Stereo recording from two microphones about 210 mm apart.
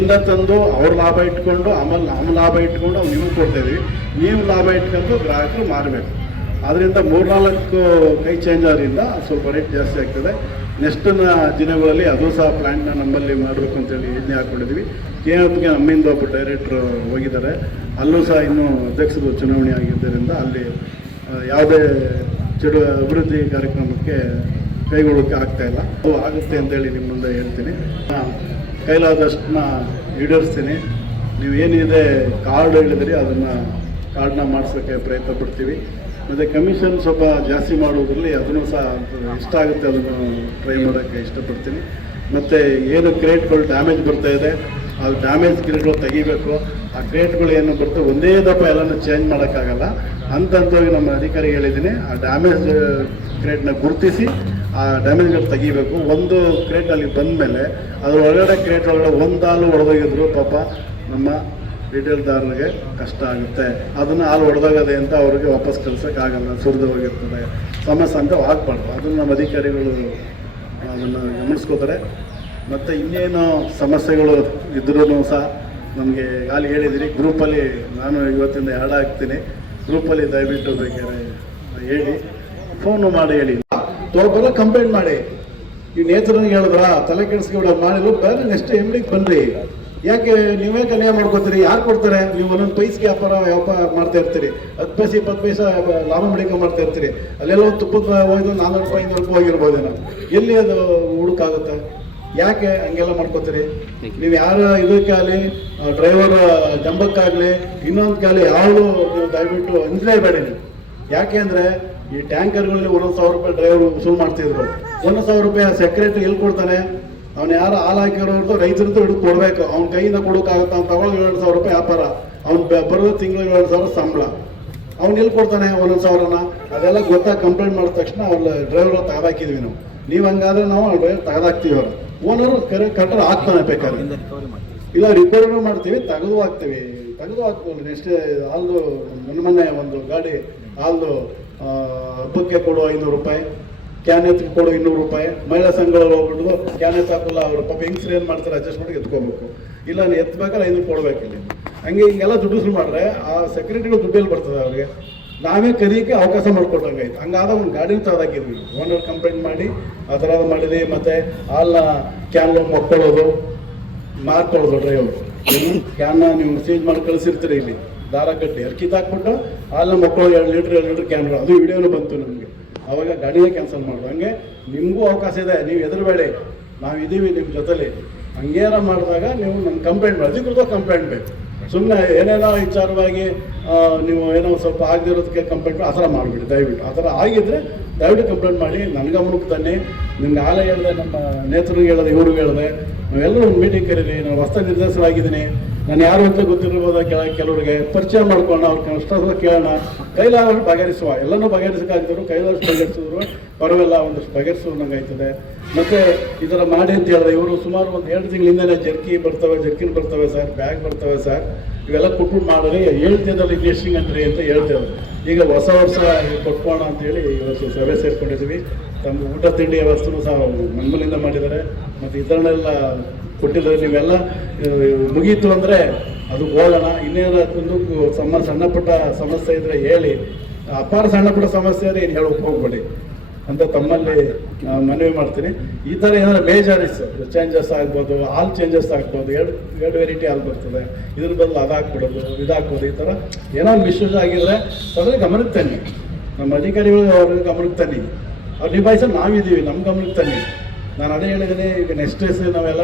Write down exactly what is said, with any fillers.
ತಂದು ಅವ್ರ ಲಾಭ ಇಟ್ಕೊಂಡು ಆಮೇಲೆ ನಮ್ಮ ಲಾಭ ಇಟ್ಕೊಂಡು ಅವ್ರು ನಿಮಗೆ ಕೊಡ್ತೀವಿ, ನೀವು ಲಾಭ ಇಟ್ಕೊಂಡು ಗ್ರಾಹಕರು ಮಾರಬೇಕು. ಆದ್ದರಿಂದ ಮೂರ್ನಾಲ್ಕು ಕೈ ಚೇಂಜ್ ಆದ್ರಿಂದ ಸ್ವಲ್ಪ ರೇಟ್ ಜಾಸ್ತಿ ಆಗ್ತದೆ. ನೆಕ್ಸ್ಟಿನ ದಿನಗಳಲ್ಲಿ ಅದು ಸಹ ಪ್ಲ್ಯಾಂಟ್ನ ನಮ್ಮಲ್ಲಿ ಮಾಡಬೇಕು ಅಂತೇಳಿ ಯೋಜನೆ ಹಾಕ್ಕೊಂಡಿದ್ದೀವಿ. ಕೆ ಎಫ್ಗೆ ನಮ್ಮಿಂದ ಒಬ್ಬ ಡೈರೆಕ್ಟ್ರು ಹೋಗಿದ್ದಾರೆ, ಅಲ್ಲೂ ಸಹ ಇನ್ನೂ ಅಧ್ಯಕ್ಷರು ಚುನಾವಣೆ ಆಗಿದ್ದರಿಂದ ಅಲ್ಲಿ ಯಾವುದೇ ಚೆಡು ಅಭಿವೃದ್ಧಿ ಕಾರ್ಯಕ್ರಮಕ್ಕೆ ಕೈಗೊಳ್ಳೋಕ್ಕೆ ಆಗ್ತಾಯಿಲ್ಲ. ಅದು ಆಗುತ್ತೆ ಅಂತೇಳಿ ನಿಮ್ಮ ಮುಂದೆ ಹೇಳ್ತೀನಿ. ಕೈಲಾದಷ್ಟನ್ನ ಈಡೇರಿಸ್ತೀನಿ. ನೀವು ಏನಿದೆ ಕಾರ್ಡ್ ಹೇಳಿದ್ರಿ ಅದನ್ನು ಕಾರ್ಡನ್ನ ಮಾಡಿಸೋಕ್ಕೆ ಪ್ರಯತ್ನ ಪಡ್ತೀವಿ. ಮತ್ತು ಕಮಿಷನ್ ಸ್ವಲ್ಪ ಜಾಸ್ತಿ ಮಾಡೋದ್ರಲ್ಲಿ ಅದನ್ನು ಸಹ ಇಷ್ಟ ಆಗುತ್ತೆ, ಅದನ್ನು ಟ್ರೈ ಮಾಡೋಕ್ಕೆ ಇಷ್ಟಪಡ್ತೀನಿ. ಮತ್ತು ಏನು ಕ್ರೇಟ್ಗಳು ಡ್ಯಾಮೇಜ್ ಬರ್ತಾಯಿದೆ ಅದು ಡ್ಯಾಮೇಜ್ ಕ್ರೇಟ್ಗಳು ತೆಗಿಬೇಕು. ಆ ಕ್ರೇಟ್ಗಳು ಏನು ಬರ್ತವೆ ಒಂದೇ ದಪ್ಪ ಎಲ್ಲನೂ ಚೇಂಜ್ ಮಾಡೋಕ್ಕಾಗಲ್ಲ. ಅಂತಂತವಾಗಿ ನಮ್ಮ ಅಧಿಕಾರಿಗೆ ಹೇಳಿದ್ದೀನಿ, ಆ ಡ್ಯಾಮೇಜ್ ಕ್ರೇಟ್ನ ಗುರುತಿಸಿ ಆ ಡ್ಯಾಮೇಜ್ಗಳು ತೆಗಿಬೇಕು. ಒಂದು ಕ್ರೇಟಲ್ಲಿ ಬಂದ ಮೇಲೆ ಅದ್ರ ಒಳಗಡೆ ಕ್ರೇಟ್ ಒಳಗಡೆ ಒಂದು ಹಾಲು ಹೊಡೆದೋಗಿದ್ರು ಪಾಪ ನಮ್ಮ ರಿಟೇಲ್ದಾರರಿಗೆ ಕಷ್ಟ ಆಗುತ್ತೆ. ಅದನ್ನು ಹಾಲು ಹೊಡೆದೋಗದೆ ಅಂತ ಅವ್ರಿಗೆ ವಾಪಸ್ ಕಳ್ಸೋಕ್ಕಾಗಲ್ಲ, ಸುರಿದು ಹೋಗಿರ್ತದೆ, ಸಮಸ್ಯೆ ಅಂತ ಆಗಬಾರ್ದು. ಅದನ್ನು ನಮ್ಮ ಅಧಿಕಾರಿಗಳು ಅದನ್ನು ಗಮನಿಸ್ಕೋತಾರೆ. ಮತ್ತು ಇನ್ನೇನು ಸಮಸ್ಯೆಗಳು ಇದ್ರೂ ಸಹ ನಮಗೆ ಅಲ್ಲಿ ಹೇಳಿದಿರಿ, ಗ್ರೂಪಲ್ಲಿ ನಾನು ಇವತ್ತಿಂದ ಎರಡು ಹಾಕ್ತೀನಿ, ಗ್ರೂಪಲ್ಲಿ ದಯವಿಟ್ಟು ಬೇಕಾದ್ರೆ ಹೇಳಿ, ಫೋನು ಮಾಡಿ ಹೇಳಿ, ತೊಗೊಬಲ್ಲ ಕಂಪ್ಲೇಂಟ್ ಮಾಡಿ. ನೀವು ನೇಚರನಿಗೆ ಹೇಳಿದ್ರ ತಲೆ ಕೆಡಿಸ್ಕೊಂಡು ಮಾಡಿದ್ರು ಬೇರೆ ನೆಕ್ಸ್ಟ್ ಎಮ್ ಡಿಗೆ ಬನ್ನಿರಿ. ಯಾಕೆ ನೀವೇ ಕನ್ಯಾ ಮಾಡ್ಕೋತೀರಿ? ಯಾರು ಕೊಡ್ತಾರೆ? ನೀವು ಒಂದೊಂದು ಪೈಸೆಗೆ ವ್ಯಾಪಾರ ವ್ಯಾಪಾರ ಮಾಡ್ತಾ ಇರ್ತೀರಿ, ಹತ್ತು ಪೈಸೆ ಇಪ್ಪತ್ತು ಪೈಸೆ ಲಾಭ ಮಡಿಕೆ ಮಾಡ್ತಾ ಇರ್ತೀರಿ. ಅಲ್ಲೆಲ್ಲ ಒಂದು ತುಪ್ಪದ ಹೋಗಿದ್ದು ನಾನ್ನೂರು ರೂಪಾಯಿ ಐನೂರು ರೂಪಾಯಿ ಹೋಗಿರ್ಬೋದೇನೋ, ಎಲ್ಲಿ ಅದು ಹುಡುಕಾಗುತ್ತೆ? ಯಾಕೆ ಹಂಗೆಲ್ಲ ಮಾಡ್ಕೋತೀರಿ? ನೀವು ಯಾರು ಇದಕ್ಕಾಗಲಿ ಡ್ರೈವರ್ ಜಂಬಕ್ಕಾಗಲಿ ಇನ್ನೊಂದಕ್ಕಾಗಲಿ ಯಾವುದು ನೀವು ದಯವಿಟ್ಟು ಅಂಜಲೇಬೇಡಿ ನೀವು. ಯಾಕೆ ಅಂದರೆ ಈ ಟ್ಯಾಂಕರ್ಗಳಲ್ಲಿ ಒಂದೊಂದು ಸಾವಿರ ರೂಪಾಯಿ ಡ್ರೈವರ್ ವಸೂಲು ಮಾಡ್ತಿದ್ರು. ಒಂದು ಸಾವಿರ ರೂಪಾಯಿ ಆ ಸೆಕ್ರೆಟರಿ ಎಲ್ಲಿ ಕೊಡ್ತಾನೆ? ಅವ್ನು ಯಾರು ಹಾಲು ಹಾಕಿರೋರ್ದು ರೈತರದ್ದು ಹಿಡಿದು ಕೊಡಬೇಕು, ಅವ್ನ ಕೈಯಿಂದ ಕೊಡೋಕ್ಕಾಗುತ್ತೆ. ಅವ್ನು ತಗೊಳ್ಳೋ ಏಳು ಸಾವಿರ ರೂಪಾಯಿ ವ್ಯಾಪಾರ, ಅವ್ನು ಬರೋದು ತಿಂಗಳು ಏಳು ಸಾವಿರ ಸಂಬಳ, ಅವ್ನು ಎಲ್ಲಿ ಕೊಡ್ತಾನೆ ಒಂದೊಂದು ಸಾವಿರನ? ಅದೆಲ್ಲ ಗೊತ್ತಾಗಿ ಕಂಪ್ಲೇಂಟ್ ಮಾಡಿದ ತಕ್ಷಣ ಅವ್ರ ಡ್ರೈವರ್ ತೆಗೆದಾಕಿದ್ವಿ ನಾವು. ನೀವು ಹಂಗಾದ್ರೆ ನಾವು ಡ್ರೈವರ್ ತೆಗೆದಾಕ್ತೀವಿ. ಅವರು ಓನರು ಕರೆ ಕಟ್ಟರ್ ಹಾಕ್ತಾನೆ ಬೇಕಾದ್ರೆ, ಇಲ್ಲ ರಿಪೇರಿನೂ ಮಾಡ್ತೀವಿ, ತೆಗೆದು ಹಾಕ್ತೀವಿ ತೆಗೆದು ಹಾಕ್ತೀವಿ ನೆಕ್ಸ್ಟ್ ಹಾಲು ಮೊನ್ನೆ ಮೊನ್ನೆ ಒಂದು ಗಾಡಿ ಹಾಲು ಹಬ್ಬಕ್ಕೆ ಕೊಡು ಐನೂರು ರೂಪಾಯಿ, ಕ್ಯಾನ್ ಎತ್ತಿ ಕೊಡು ಇನ್ನೂರು ರೂಪಾಯಿ. ಮಹಿಳಾ ಸಂಘಗಳಲ್ಲಿ ಹೋಗ್ಬಿಟ್ಟು ಕ್ಯಾನ್ ಎತ್ತು ಹಾಕಲ್ಲ, ಅವ್ರ ಪಾಪ ಹೆಂಗ್ಸ್ರು ಏನು ಮಾಡ್ತಾರೆ ಅಡ್ಜಸ್ಟ್ಮೆಂಟ್ಗೆ ಎತ್ಕೋಬೇಕು, ಇಲ್ಲ ನೀವು ಎತ್ತಬೇಕಾದ್ರೆ ಐನೂರು ಕೊಡಬೇಕಿಲ್ಲ. ಹಂಗೆ ಹಿಂಗೆಲ್ಲ ದುಡ್ಡು ಮಾಡಿದ್ರೆ ಆ ಸೆಕ್ಯೂರಿಟಿಗಳು ದುಡ್ಡಲ್ಲಿ ಬರ್ತದೆ ಅವ್ರಿಗೆ. ನಾವೇ ಕಲಿಯೋಕ್ಕೆ ಅವಕಾಶ ಮಾಡಿಕೊಟ್ಟಂಗಾಯ್ತು. ಹಂಗಾದ ಒಂದು ಗಾಡಿನ ತೆಗೆದಾಕಿದ್ವಿ, ಓನರ್ ಕಂಪ್ಲೇಂಟ್ ಮಾಡಿ ಆ ಥರ ಮಾಡಿದ್ವಿ. ಮತ್ತು ಹಾಲನ್ನ ಕ್ಯಾನ್ ಮಕ್ಕೊಳ್ಳೋದು ಮಾರ್ಕೊಳ್ಳೋದು, ಡ್ರೈವರ್ ಕ್ಯಾನ್ನ ನೀವು ಸೀಜ್ ಮಾಡಿ ಕಳಿಸಿರ್ತೀರಿ, ಇಲ್ಲಿ ದಾರ ಕಟ್ಟಿ ಅಲ್ಲಿ ಕಿತ್ತಾಕ್ಬಿಟ್ಟು ಹಾಲನ್ನ ಮಕ್ಕಳು ಎರಡು ಲೀಟ್ರ್ ಎರಡು ಲೀಟ್ರ್ ಕ್ಯಾನ್ಗಳು, ಅದು ವಿಡಿಯೋನೂ ಬಂತು ನಮಗೆ. ಅವಾಗ ಗಾಡಿನೇ ಕ್ಯಾನ್ಸಲ್ ಮಾಡೋದು. ಹಂಗೆ ನಿಮಗೂ ಅವಕಾಶ ಇದೆ, ನೀವು ಹೆದರಬೇಡಿ, ನಾವು ಇದ್ದೀವಿ ನಿಮ್ಮ ಜೊತೆಲಿ. ಹಂಗೇನ ಮಾಡಿದಾಗ ನೀವು ನಮ್ಮ ಕಂಪ್ಲೇಂಟ್ ಮಾಡಿ, ಅಧಿಕೃತ ಕಂಪ್ಲೇಂಟ್ ಬೇಕು. ಸುಮ್ಮನೆ ಏನೇನೋ ವಿಚಾರವಾಗಿ ನೀವು ಏನೋ ಸ್ವಲ್ಪ ಆಗದಿರೋದಕ್ಕೆ ಕಂಪ್ಲೇಂಟ್ ಆ ಥರ ಮಾಡಿಬಿಡಿ ದಯವಿಟ್ಟು. ಆ ಥರ ಆಗಿದ್ದರೆ ದಯವಿಟ್ಟು ಕಂಪ್ಲೇಂಟ್ ಮಾಡಿ, ನನ್ನ ಗಮನಕ್ಕೆ ತನ್ನಿ. ನಿಮ್ಗೆ ಆಲೇ ಹೇಳಿದೆ, ನಮ್ಮ ನೇತೃಗೆ ಹೇಳಿದೆ, ಇವ್ರಿಗೆ ಹೇಳಿದೆ, ನಾವೆಲ್ಲರೂ ಒಂದು ಮೀಟಿಂಗ್ ಕರೀರಿ. ನಾನು ಹೊಸ ನಿರ್ದೇಶಕರಾಗಿದ್ದೀನಿ, ನಾನು ಯಾರು ಅಂತ ಗೊತ್ತಿರ್ಬೋದ ಕೆಲ ಕೆಲವರಿಗೆ ಪರಿಚಯ ಮಾಡ್ಕೊಳ್ಳೋಣ, ಅವ್ರ ಕಷ್ಟ ಕೇಳೋಣ, ಕೈಲಾದಷ್ಟು ಬಗೆಹರಿಸುವ. ಎಲ್ಲನೂ ಬಗೆಹರಿಸೋಕ್ಕಾಗ್ತಿದ್ರು, ಕೈಲಾದಷ್ಟು ಬಗೆಹರಿಸಿದ್ರು ಪರವಾಗಿಲ್ಲ, ಒಂದಷ್ಟು ಬಗೆಹರಿಸೋದಂಗೆ ಆಯ್ತದೆ. ಮತ್ತು ಈ ಥರ ಮಾಡಿ ಅಂತ ಹೇಳಿದ್ರೆ ಇವರು ಸುಮಾರು ಒಂದು ಎರಡು ತಿಂಗಳಿಂದಲೇ ಜರ್ಕಿ ಬರ್ತವೆ, ಜರ್ಕಿನ್ ಬರ್ತವೆ ಸರ್, ಬ್ಯಾಗ್ ಬರ್ತವೆ ಸರ್, ಇವೆಲ್ಲ ಕೊಟ್ಬಿಟ್ಟು ಮಾಡಿರಿ ಹೇಳ್ತಿದ್ದಲ್ಲ ಇಂಜೆಸ್ಟಿಂಗ್ ಅಂತ್ರಿ ಅಂತ ಹೇಳ್ತೇವೆ. ಈಗ ಹೊಸ ವರ್ಷ ಕೊಟ್ಕೋಣ ಅಂತೇಳಿ ಇವತ್ತು ಸಭೆ ಸೇರ್ಕೊಂಡಿದ್ದೀವಿ. ತಮ್ಮ ಊಟ ತಿಂಡಿ ವ್ಯವಸ್ಥೆನೂ ಸಹ ನಮ್ಮಲ್ಲಿಂದ ಮಾಡಿದ್ದಾರೆ, ಮತ್ತು ಇದರನ್ನೆಲ್ಲ ಕೊಟ್ಟಿದ್ದಾರೆ. ನೀವೆಲ್ಲ ಮುಗೀತು ಅಂದರೆ ಅದು ಹೋಗೋಣ. ಇನ್ನೇನೊಂದು ಸಮ ಸಣ್ಣ ಪುಟ್ಟ ಸಮಸ್ಯೆ ಇದ್ದರೆ ಹೇಳಿ, ಅಪಾರ ಸಣ್ಣ ಪುಟ್ಟ ಸಮಸ್ಯೆ ಅಂದರೆ ಏನು ಹೇಳೋಕೆ ಹೋಗ್ಬೇಡಿ ಅಂತ ತಮ್ಮಲ್ಲಿ ಮನವಿ ಮಾಡ್ತೀನಿ. ಈ ಥರ ಏನಾದರೂ ಮೇಜರ್ಸ್ ಚೇಂಜಸ್ ಆಗ್ಬೋದು, ಹಾಲ್ ಚೇಂಜಸ್ ಆಗ್ಬೋದು, ಎರಡು ಎರಡು ವೆರೈಟಿ ಹಾಲು ಬರ್ತದೆ, ಇದ್ರ ಬದಲು ಅದು ಹಾಕ್ಬಿಡೋದು, ಇದು ಹಾಕ್ಬೋದು. ಈ ಥರ ಏನೋ ಮಿಸ್ಯೂಸ್ ಆಗಿದ್ರೆ ಅದ್ರ ಗಮನಕ್ಕೆ ತನ್ನಿ, ನಮ್ಮ ಅಧಿಕಾರಿಗಳು ಅವ್ರಿಗೆ ಗಮನಕ್ಕೆ ತನ್ನಿ, ಅವ್ರು ನಿಭಾಯಿಸೋ ನಾವಿದ್ದೀವಿ, ನಮ್ಮ ಗಮನಕ್ಕೆ ತನ್ನಿ. ನಾನು ಅದೇ ಹೇಳಿದ್ದೀನಿ. ಈಗ ನೆಕ್ಸ್ಟ್ ಡೇಸ್ ನಾವೆಲ್ಲ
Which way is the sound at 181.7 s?
45° right (ahead or behind).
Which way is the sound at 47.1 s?
45° right (ahead or behind).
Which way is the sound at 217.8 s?
45° right (ahead or behind).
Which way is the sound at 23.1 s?
50° right (ahead or behind).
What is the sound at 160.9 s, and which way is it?
A man's voice, 45° right (ahead or behind).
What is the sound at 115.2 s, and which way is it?
A man's voice, 45° right (ahead or behind).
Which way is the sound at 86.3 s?
45° right (ahead or behind).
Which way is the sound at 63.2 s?
50° right (ahead or behind).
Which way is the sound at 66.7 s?
55° right (ahead or behind).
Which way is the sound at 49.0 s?
45° right (ahead or behind).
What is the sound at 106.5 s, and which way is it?
A man's voice, 45° right (ahead or behind).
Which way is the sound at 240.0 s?
40° right (ahead or behind).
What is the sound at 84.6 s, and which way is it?
A man's voice, 45° right (ahead or behind).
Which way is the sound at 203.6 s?
45° right (ahead or behind).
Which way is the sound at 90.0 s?
40° right (ahead or behind).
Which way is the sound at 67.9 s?
50° right (ahead or behind).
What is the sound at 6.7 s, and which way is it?
A man's voice, 50° right (ahead or behind).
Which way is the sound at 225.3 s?
45° right (ahead or behind).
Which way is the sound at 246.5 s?
40° right (ahead or behind).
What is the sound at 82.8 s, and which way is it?
A man's voice, 50° right (ahead or behind).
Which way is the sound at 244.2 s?
45° right (ahead or behind).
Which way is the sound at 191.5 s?
45° right (ahead or behind).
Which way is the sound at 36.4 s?
50° right (ahead or behind).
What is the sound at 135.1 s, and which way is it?
A man's voice, 40° right (ahead or behind).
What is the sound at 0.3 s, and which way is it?
A man's voice, 50° right (ahead or behind).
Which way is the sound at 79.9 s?
55° right (ahead or behind).